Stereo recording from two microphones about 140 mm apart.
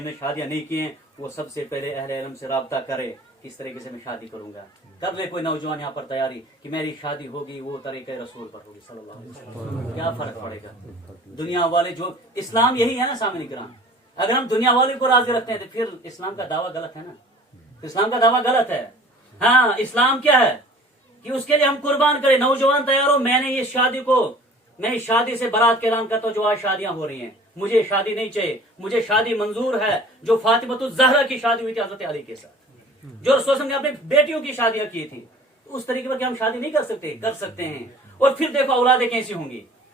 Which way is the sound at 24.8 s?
15° left (ahead or behind).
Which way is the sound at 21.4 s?
10° left (ahead or behind).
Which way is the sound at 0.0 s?
20° left (ahead or behind).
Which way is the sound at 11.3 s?
30° left (ahead or behind).